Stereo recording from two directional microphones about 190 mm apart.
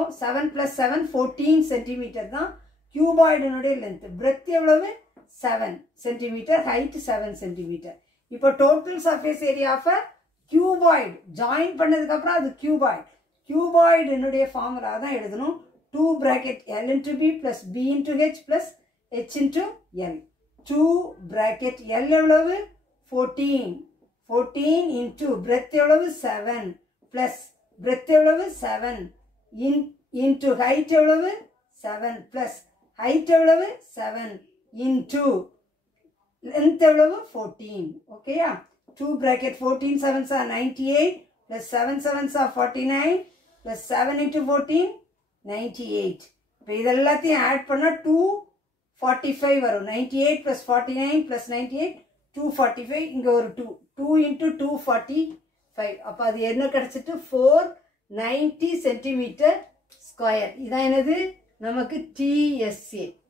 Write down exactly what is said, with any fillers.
seven plus seven, fourteen centimeter தான் cuboidனுடைய length. breadth எவ்வளவு? seven centimeter, height seven centimeter. இப்போ total surface area of a cuboid join பண்ணதுக்கு அப்புறம் அது cuboid. cuboidனுடைய formula தான் எழுதணும். two bracket L into B plus B into H plus H into L. two bracket L எவ்வளவு? fourteen. fourteen into breadth எவ்வளவு? seven plus breadth எவ்வளவு? seven in into height எவ்வளவு? seven plus height எவ்வளவு? seven into length எவ்வளவு? fourteen. ஓகேயா? two bracket fourteen sevens are ninety-eight plus seven sevens are forty-nine plus seven into fourteen ninety-eight. இப்போ இதெல்லாத்தையும் add பண்ணா two forty-five வரும். ninety-eight plus forty-nine plus ninety-eight two forty-five. இங்க ஒரு two. two into two forty-five. அப்ப அது என்ன கிடைச்சிட்டு four ninety centimeter square. இதான் என்னது? நமக்கு T S A.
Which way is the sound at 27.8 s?
25° left (ahead or behind).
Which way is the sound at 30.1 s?
20° left (ahead or behind).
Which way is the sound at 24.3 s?
20° left (ahead or behind).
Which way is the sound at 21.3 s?
20° left (ahead or behind).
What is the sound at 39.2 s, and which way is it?
Speech, 20° left (ahead or behind).